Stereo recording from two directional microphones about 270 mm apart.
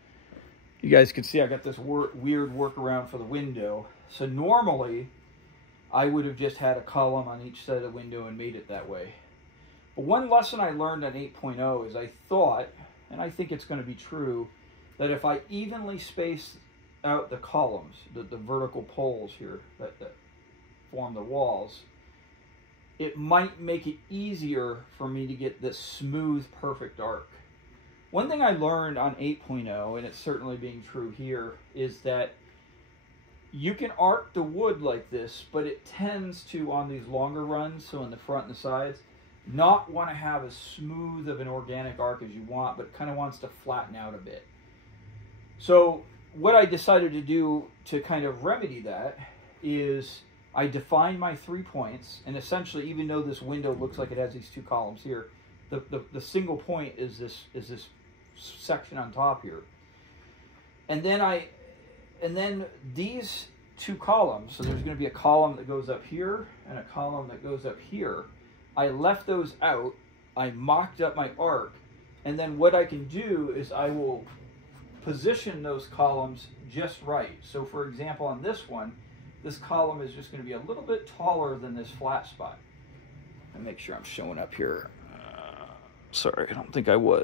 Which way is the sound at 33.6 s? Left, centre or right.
Left.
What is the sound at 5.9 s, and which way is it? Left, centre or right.
Speech, centre.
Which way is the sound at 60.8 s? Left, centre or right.
Centre.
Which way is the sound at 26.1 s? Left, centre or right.
Centre.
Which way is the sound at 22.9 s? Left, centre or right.
Left.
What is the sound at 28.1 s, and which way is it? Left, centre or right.
Speech, left.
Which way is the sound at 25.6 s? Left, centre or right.
Left.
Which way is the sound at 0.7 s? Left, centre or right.
Left.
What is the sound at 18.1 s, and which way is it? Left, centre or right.
Speech, centre.